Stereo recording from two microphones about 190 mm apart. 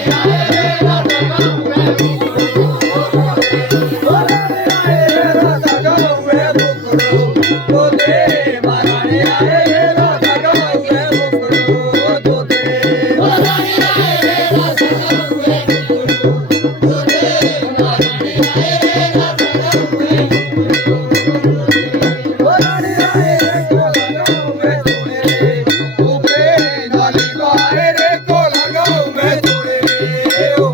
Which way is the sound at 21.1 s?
55° right (ahead or behind).